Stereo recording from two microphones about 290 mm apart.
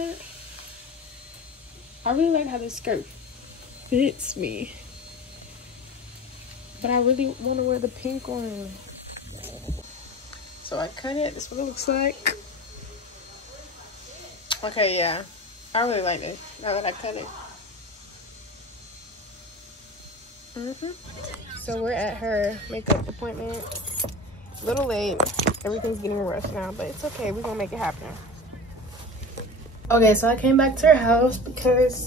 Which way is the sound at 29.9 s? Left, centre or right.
Centre.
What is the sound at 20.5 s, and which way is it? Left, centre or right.
Speech, centre.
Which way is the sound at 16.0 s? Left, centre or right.
Left.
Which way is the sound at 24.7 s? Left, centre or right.
Centre.